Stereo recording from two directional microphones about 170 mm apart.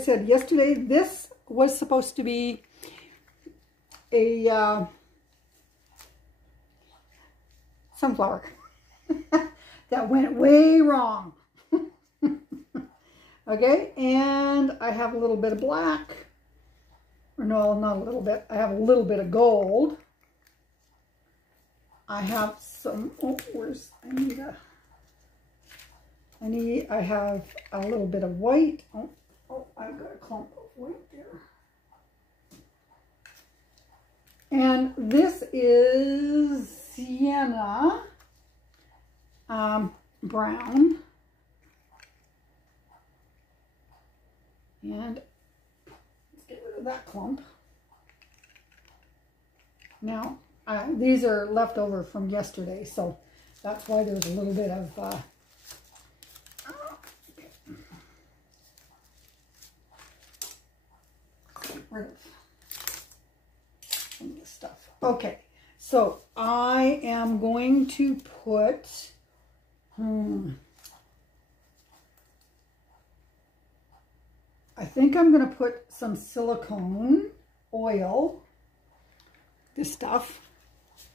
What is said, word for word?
I said yesterday, this was supposed to be a uh, sunflower that went way wrong. Okay, and I have a little bit of black, or no, not a little bit, I have a little bit of gold. I have some, oh, where's, I need a, I need, I have a little bit of white. Oh, oh, I've got a clump of white there. And this is sienna um, brown. And let's get rid of that clump. Now, uh, these are left over from yesterday, so that's why there's a little bit of uh, rid of some of this stuff. Okay, so I am going to put, hmm, I think I'm going to put some silicone oil, this stuff,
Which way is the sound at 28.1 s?
30° left (ahead or behind).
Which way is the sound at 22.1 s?
20° left (ahead or behind).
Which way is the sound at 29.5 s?
35° left (ahead or behind).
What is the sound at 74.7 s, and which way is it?
A woman's voice, 20° left (ahead or behind).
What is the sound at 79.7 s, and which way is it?
Speech, 40° left (ahead or behind).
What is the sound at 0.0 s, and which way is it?
A woman's voice, 30° left (ahead or behind).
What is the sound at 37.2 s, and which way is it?
Speech, 20° left (ahead or behind).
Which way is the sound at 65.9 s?
35° left (ahead or behind).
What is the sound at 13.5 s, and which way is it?
Speech, 25° left (ahead or behind).